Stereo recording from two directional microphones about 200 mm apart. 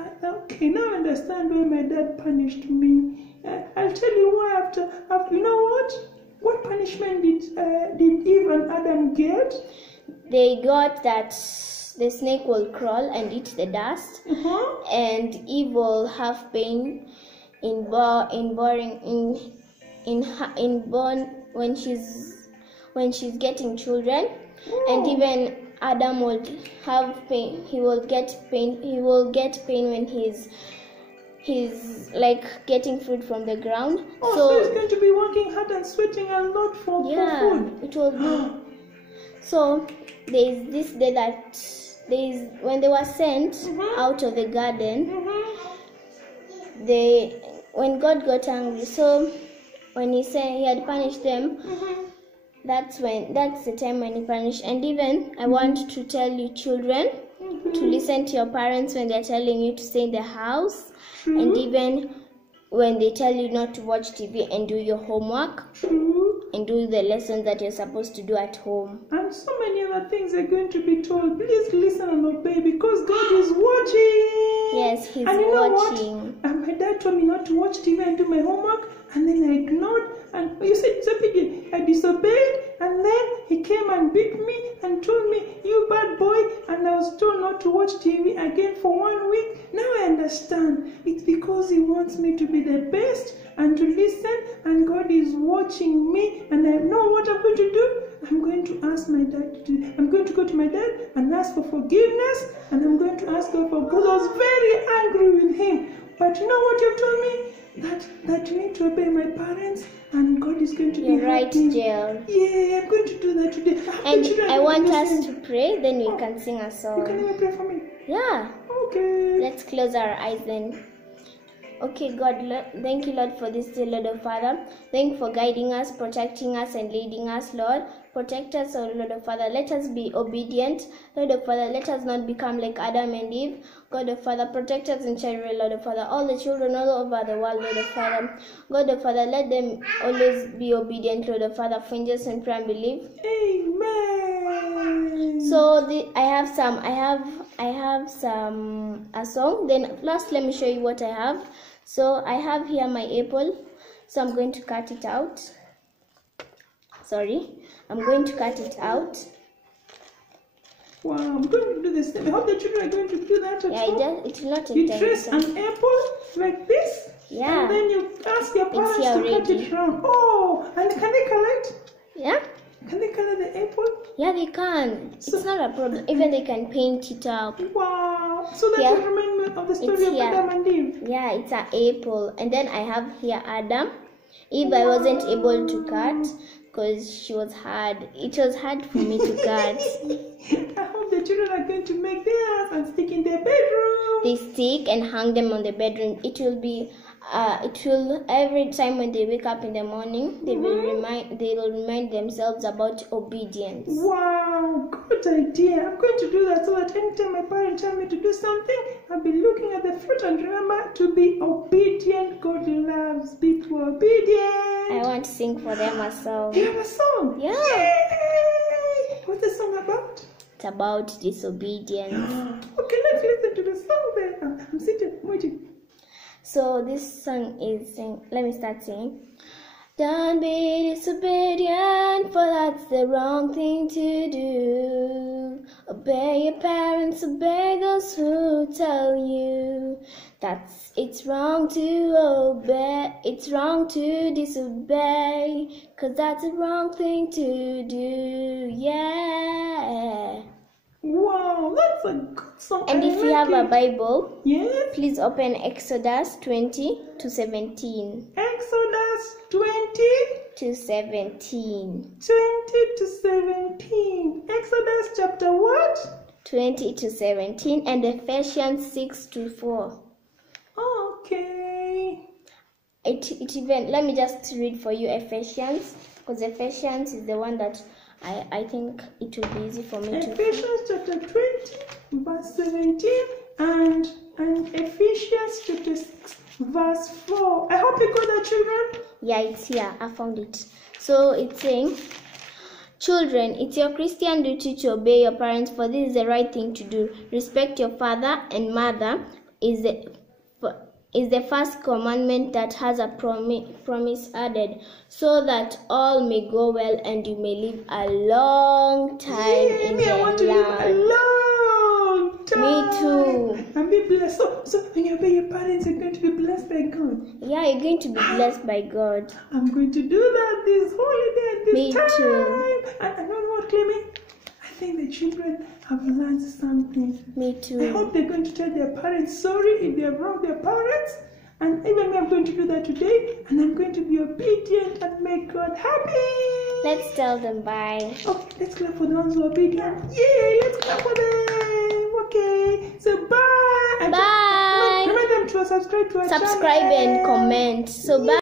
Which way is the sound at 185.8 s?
10° right (ahead or behind).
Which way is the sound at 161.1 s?
10° right (ahead or behind).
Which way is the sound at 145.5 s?
10° right (ahead or behind).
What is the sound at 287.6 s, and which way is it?
Speech, 45° left (ahead or behind).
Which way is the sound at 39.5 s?
5° right (ahead or behind).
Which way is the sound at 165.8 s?
40° left (ahead or behind).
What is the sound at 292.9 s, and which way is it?
A woman's voice, centre (ahead or behind).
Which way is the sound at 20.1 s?
5° right (ahead or behind).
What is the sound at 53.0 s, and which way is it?
A woman's voice, 5° right (ahead or behind).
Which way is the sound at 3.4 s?
45° left (ahead or behind).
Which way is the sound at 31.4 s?
5° right (ahead or behind).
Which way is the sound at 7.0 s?
35° left (ahead or behind).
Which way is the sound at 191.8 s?
45° left (ahead or behind).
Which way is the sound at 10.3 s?
5° right (ahead or behind).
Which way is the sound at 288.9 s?
10° right (ahead or behind).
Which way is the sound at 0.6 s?
40° left (ahead or behind).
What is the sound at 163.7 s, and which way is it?
A woman's voice, 10° right (ahead or behind).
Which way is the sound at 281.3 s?
35° left (ahead or behind).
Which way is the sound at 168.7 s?
5° right (ahead or behind).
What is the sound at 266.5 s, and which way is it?
A woman's voice, 5° right (ahead or behind).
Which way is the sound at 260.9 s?
5° right (ahead or behind).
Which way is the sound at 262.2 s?
45° left (ahead or behind).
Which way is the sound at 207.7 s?
45° left (ahead or behind).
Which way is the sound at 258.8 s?
40° left (ahead or behind).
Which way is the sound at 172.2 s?
5° right (ahead or behind).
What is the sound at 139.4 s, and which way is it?
A woman's voice, 5° right (ahead or behind).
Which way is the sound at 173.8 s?
Centre (ahead or behind).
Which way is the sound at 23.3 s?
5° right (ahead or behind).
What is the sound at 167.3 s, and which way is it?
A woman's voice, 10° right (ahead or behind).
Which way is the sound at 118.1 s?
5° right (ahead or behind).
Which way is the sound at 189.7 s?
45° left (ahead or behind).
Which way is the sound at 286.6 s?
30° left (ahead or behind).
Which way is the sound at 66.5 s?
5° right (ahead or behind).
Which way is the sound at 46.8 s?
10° right (ahead or behind).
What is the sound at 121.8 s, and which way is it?
A woman's voice, 5° right (ahead or behind).